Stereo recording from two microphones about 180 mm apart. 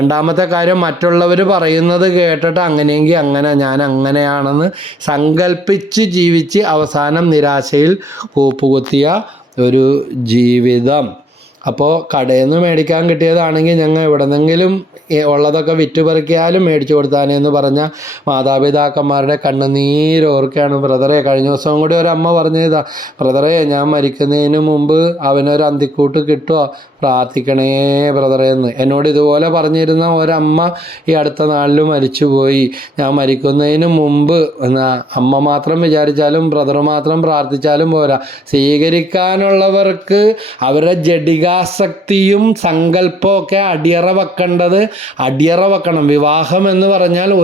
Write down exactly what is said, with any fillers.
രണ്ടാമത്തെ കാര്യം, മറ്റുള്ളവർ പറയുന്നത് കേട്ടിട്ട് അങ്ങനെയെങ്കിൽ അങ്ങനെ ഞാൻ അങ്ങനെയാണെന്ന് സങ്കല്പിച്ച് ജീവിച്ച് അവസാനം നിരാശയിൽ കൂപ്പുകുത്തിയ ഒരു ജീവിതം. അപ്പോൾ കടയിൽ നിന്ന് മേടിക്കാൻ കിട്ടിയതാണെങ്കിൽ ഞങ്ങൾ എവിടെന്നെങ്കിലും ഉള്ളതൊക്കെ വിറ്റ് പെറുക്കിയാലും മേടിച്ചു കൊടുത്താനെന്ന് പറഞ്ഞ മാതാപിതാക്കന്മാരുടെ കണ്ണുനീരോർക്കാണ്. ബ്രദറെ, കഴിഞ്ഞ ദിവസം കൂടി ഒരമ്മ പറഞ്ഞതാ, ബ്രദറെ ഞാൻ മരിക്കുന്നതിന് മുമ്പ് അവനൊരു അന്തിക്കൂട്ട് കിട്ടുമോ, പ്രാർത്ഥിക്കണേ ബ്രദറെ എന്ന് എന്നോട് ഇതുപോലെ പറഞ്ഞിരുന്ന ഒരമ്മ ഈ അടുത്ത നാളിൽ മരിച്ചുപോയി. ഞാൻ മരിക്കുന്നതിന് മുമ്പ് അമ്മ മാത്രം വിചാരിച്ചാലും ബ്രദർ മാത്രം പ്രാർത്ഥിച്ചാലും പോരാ, സ്വീകരിക്കാനുള്ളവർക്ക് അവരുടെ ജഡികാസക്തിയും സങ്കല്പമൊക്കെ അടിയറ വെക്കേണ്ടത് അടിയറ വെക്കണം. വിവാഹം എന്ന് പറഞ്ഞാൽ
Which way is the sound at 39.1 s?
30° right (ahead or behind).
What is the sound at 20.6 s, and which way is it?
Speech, 35° right (ahead or behind).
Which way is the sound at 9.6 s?
50° right (ahead or behind).